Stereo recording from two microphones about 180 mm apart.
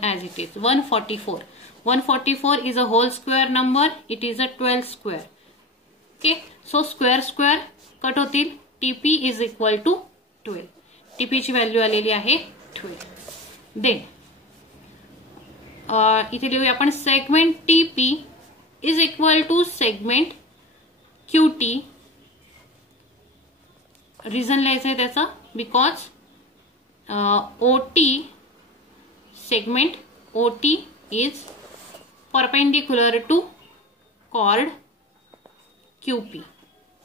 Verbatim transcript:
as it is. one forty-four. one forty-four is a whole square number. It is a twelve square. Okay. So square square cut होतील. T P is equal to twelve. T P ची value आलेली आहे twelve. Then uh, इथे लिहूया आपण segment T P is equal to segment Q T. Reason लिहायचं आहे त्याचा because O T segment O T is perpendicular to chord Q P.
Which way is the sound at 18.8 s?
40° left (ahead or behind).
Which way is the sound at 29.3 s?
40° left (ahead or behind).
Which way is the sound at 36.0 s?
40° left (ahead or behind).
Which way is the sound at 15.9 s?
40° left (ahead or behind).